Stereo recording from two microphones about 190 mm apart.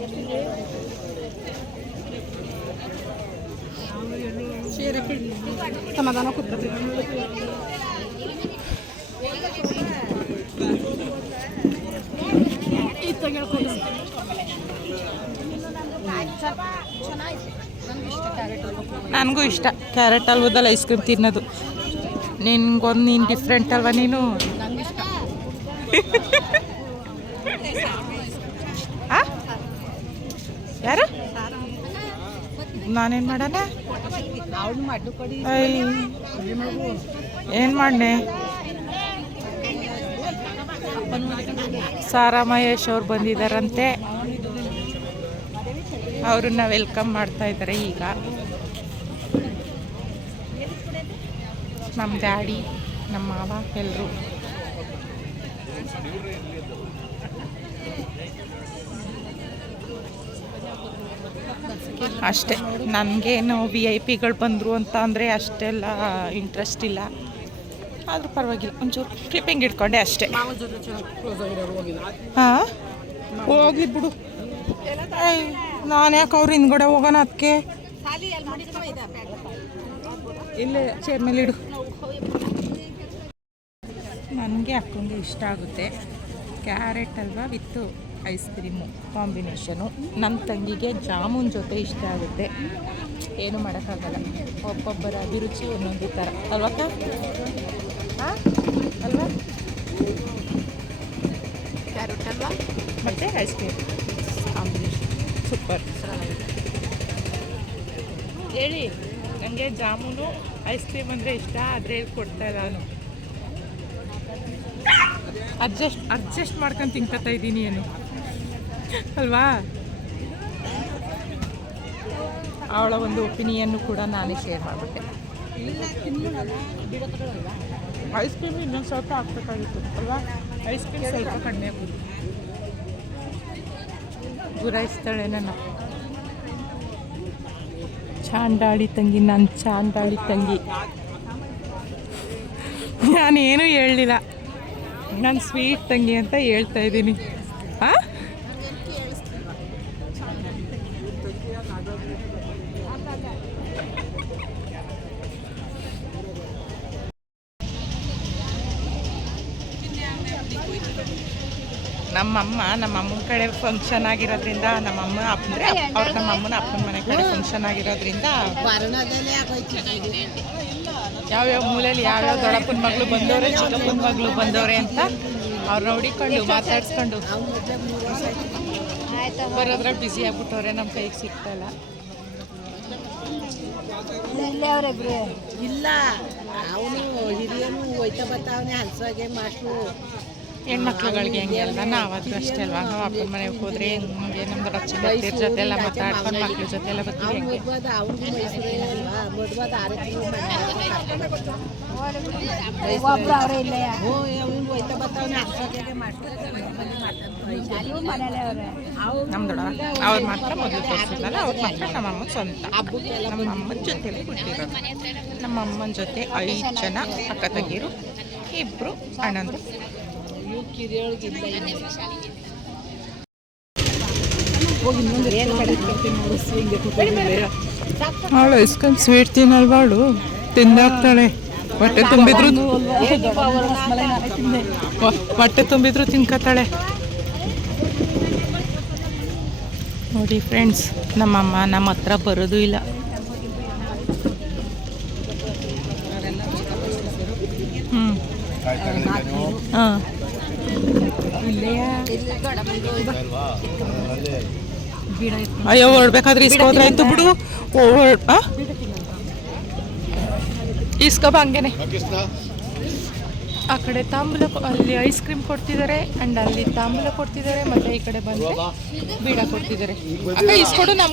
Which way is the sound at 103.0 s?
45° left (ahead or behind).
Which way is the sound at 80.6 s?
65° left (ahead or behind).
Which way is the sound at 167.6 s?
25° right (ahead or behind).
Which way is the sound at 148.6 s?
20° right (ahead or behind).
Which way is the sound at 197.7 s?
50° right (ahead or behind).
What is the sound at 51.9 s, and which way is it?
A woman's voice, 5° right (ahead or behind).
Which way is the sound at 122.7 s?
25° left (ahead or behind).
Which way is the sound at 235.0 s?
35° left (ahead or behind).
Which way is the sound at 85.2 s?
60° left (ahead or behind).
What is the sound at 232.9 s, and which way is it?
Speech, centre (ahead or behind).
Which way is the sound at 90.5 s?
25° left (ahead or behind).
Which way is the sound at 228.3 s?
55° left (ahead or behind).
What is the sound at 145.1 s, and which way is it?
Speech, 40° left (ahead or behind).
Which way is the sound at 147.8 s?
60° left (ahead or behind).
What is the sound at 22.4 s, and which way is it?
Speech, 15° left (ahead or behind).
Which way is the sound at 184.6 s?
30° left (ahead or behind).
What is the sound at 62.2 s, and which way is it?
Speech, 10° left (ahead or behind).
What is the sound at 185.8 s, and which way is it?
Speech, 50° right (ahead or behind).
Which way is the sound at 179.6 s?
30° right (ahead or behind).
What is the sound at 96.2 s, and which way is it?
A woman's voice, 30° left (ahead or behind).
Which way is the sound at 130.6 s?
40° left (ahead or behind).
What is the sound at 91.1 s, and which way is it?
Speech, 35° left (ahead or behind).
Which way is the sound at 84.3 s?
40° left (ahead or behind).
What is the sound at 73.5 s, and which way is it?
Speech, 60° left (ahead or behind).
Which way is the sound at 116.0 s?
65° left (ahead or behind).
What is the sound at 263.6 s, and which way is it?
Speech, centre (ahead or behind).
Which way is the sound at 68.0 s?
15° right (ahead or behind).